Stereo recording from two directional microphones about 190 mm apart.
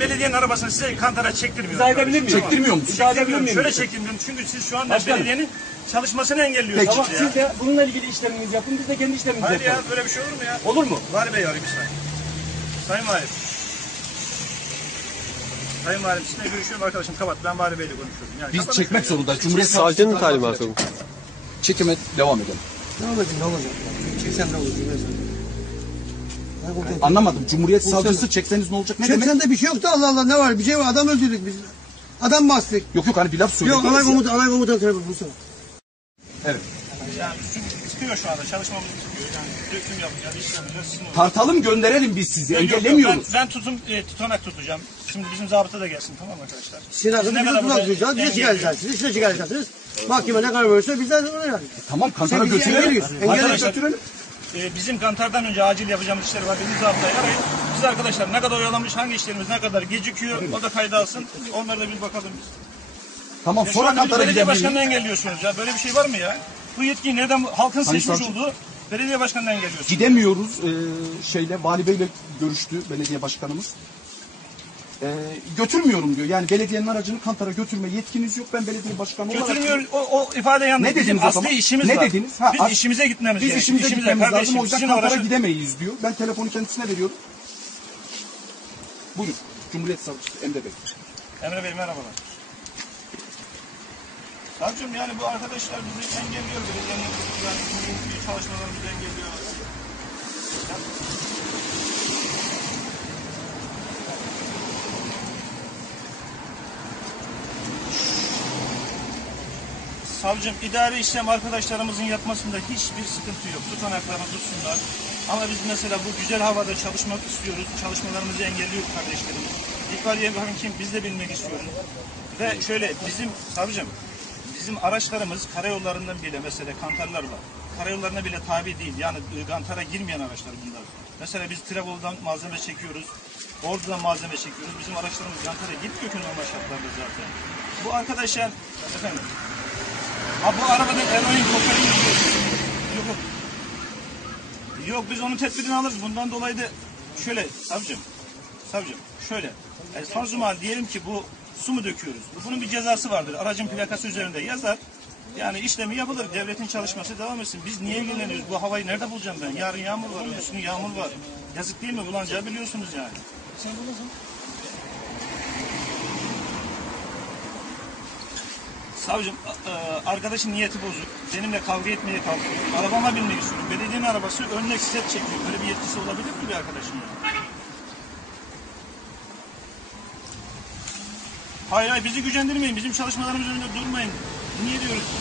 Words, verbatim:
Belediyenin arabasını size kantara çektirmiyor. İzah edebilir miyim? Çektirmiyor musun? Çektirmiyorum. Şöyle çektirmiyorum. Çünkü siz şu anda Başkanım. belediyenin çalışmasını engelliyorsunuz. Tamam, ya. Siz de bununla ilgili işleminizi yapın. Biz de kendi işlemimizi Hayır yapalım. Hayır ya, böyle bir şey olur mu ya? Olur mu? Vali Bey arayayım bir saniye. Sayın Valim. Sayın Valim, sizinle görüşüyorum arkadaşım. Kapat. Ben Vali Bey'le konuşuyorum. Yani biz çekmek zorundayız. Cumhuriyet Savcının talimatı bu. Çekime devam edelim. Ne olacak? Ne olacak? Çeksen ne olur? Anlamadım. Cumhuriyet Savcısı çekseniz ne olacak? Ne Çeksen demek? de bir şey yoktu. Allah Allah, ne var? Bir şey var. Adam öldürdük biz. Adam bastık. Yok yok, hani bir laf söylediniz. Yok, alay komutan, alay komutan tarafı bu sefer. Evet. Yani istiyor şu anda. Çalışmamız istiyor. Yani döküm yapacağız, işlemeyeceğiz. Tartalım, gönderelim biz sizi. Yok, engellemiyoruz. Yok, ben, ben tutum, e, tutanak tutacağım. Şimdi bizim zabıta da gelsin, tamam mı arkadaşlar? Siz nasıl bir tutunak tutacağız? Bize çıkaracaksınız. Siz işte çıkaracaksınız. Mahkeme ne karar verirse biz de onu yani. Tamam, kantara götürelim. Götürelim. Ee, bizim kantardan önce acil yapacağımız işler var. Bizim zabıtayı arayın. Biz arkadaşlar ne kadar oyalamış, hangi işlerimiz ne kadar gecikiyor, o da kayda alsın. Onları da bir bakalım biz. Tamam, ya sonra kantara belediye başkanını engelliyorsunuz ya. Böyle bir şey var mı ya? Bu yetkiyi nereden, halkın hani seçmiş savcı? olduğu belediye başkanını engelliyorsunuz. Gidemiyoruz. Ee, şeyle, Vali Bey'le görüştü belediye başkanımız. Ee, götürmüyorum diyor. Yani belediyenin aracını kantara götürme yetkiniz yok. Ben belediye başkanı olarak... Götürmüyor. O, o ifade yanlış. Ne dediniz o zaman? Asli işimiz ne var. dediniz? Ha, biz as işimize gitmemiz Biz yani. işimize, işimize gitmemiz lazım. O yüzden kantara uğraşın. gidemeyiz diyor. Ben telefonu kendisine veriyorum. Buyurun. Cumhuriyet Savcısı Emre Bey. Emre Bey merhabalar. Savcım, yani bu arkadaşlar bizi engelliyor. Belediyenin yani çalışmalarımızı engelliyor. Savcım, idari işlem arkadaşlarımızın yapmasında hiçbir sıkıntı yok. Tutanaklarını tutsunlar. Ama biz mesela bu güzel havada çalışmak istiyoruz. Çalışmalarımızı engelliyor kardeşlerimiz. İkbaliye hakim, biz de bilmek istiyoruz. Ve şöyle, bizim savcım, bizim araçlarımız karayollarından bile mesela kantarlar var. Karayollarına bile tabi değil. Yani kantara girmeyen araçlar bunlar. Mesela biz Tirebolu'dan malzeme çekiyoruz. Ordu'dan malzeme çekiyoruz. Bizim araçlarımız kantara gitmiyor ki normal şartlarda zaten. Bu arkadaşlar, efendim, ha bu arabadan eroin kokain yok yok. Yok, biz onun tedbirini alırız. Bundan dolayı da şöyle savcım, savcım şöyle. Yani farz-ı diyelim ki bu su mu döküyoruz? Bunun bir cezası vardır. Aracın plakası üzerinde yazar. Yani işlemi yapılır. Devletin çalışması devam etsin. Biz niye ilgileniyoruz? Bu havayı nerede bulacağım ben? Yarın yağmur var, üstüne yağmur var. Yazık değil mi? Bulanacağı biliyorsunuz yani. Sen bulasın. Savcım, arkadaşın niyeti bozuk. Benimle kavga etmeye kalkıyor. Arabama binmek istiyorum. Belediyenin arabası önüne set çekiyor. Böyle bir yetkisi olabilir mi bir arkadaşın? Hayır hayır, bizi gücendirmeyin. Bizim çalışmalarımız önünde durmayın. Niye diyoruz?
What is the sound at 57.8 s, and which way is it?
Speech, 10° right (ahead or behind).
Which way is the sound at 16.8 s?
5° left (ahead or behind).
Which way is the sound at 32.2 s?
Centre (ahead or behind).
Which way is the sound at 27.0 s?
10° left (ahead or behind).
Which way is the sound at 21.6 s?
25° left (ahead or behind).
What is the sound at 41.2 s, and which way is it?
A man's voice, 10° left (ahead or behind).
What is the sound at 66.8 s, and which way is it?
Speech, 5° right (ahead or behind).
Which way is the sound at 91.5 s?
Centre (ahead or behind).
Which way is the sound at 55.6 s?
5° right (ahead or behind).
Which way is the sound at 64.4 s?
10° right (ahead or behind).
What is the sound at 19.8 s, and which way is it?
Speech, 10° left (ahead or behind).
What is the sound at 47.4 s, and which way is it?
Speech, 10° right (ahead or behind).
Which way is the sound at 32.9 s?
10° left (ahead or behind).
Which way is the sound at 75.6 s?
10° left (ahead or behind).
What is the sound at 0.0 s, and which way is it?
A man's voice, centre (ahead or behind).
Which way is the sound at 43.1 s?
15° right (ahead or behind).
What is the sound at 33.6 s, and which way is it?
Speech, 5° right (ahead or behind).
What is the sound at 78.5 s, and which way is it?
Speech, 5° left (ahead or behind).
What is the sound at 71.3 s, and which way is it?
Speech, 10° left (ahead or behind).